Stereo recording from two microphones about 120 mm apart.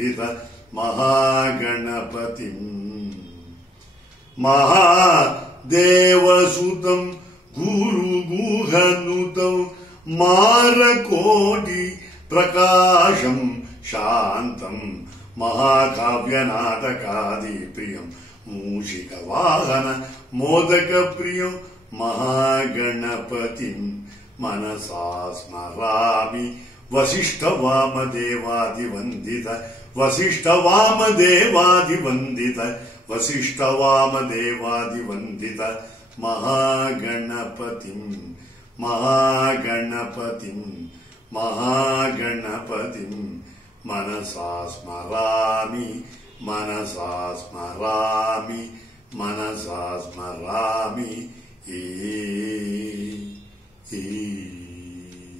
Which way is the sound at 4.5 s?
20° left (ahead or behind).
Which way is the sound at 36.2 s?
20° left (ahead or behind).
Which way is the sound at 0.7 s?
20° left (ahead or behind).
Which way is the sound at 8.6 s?
20° left (ahead or behind).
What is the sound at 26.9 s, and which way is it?
Mantra, 20° left (ahead or behind).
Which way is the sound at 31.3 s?
20° left (ahead or behind).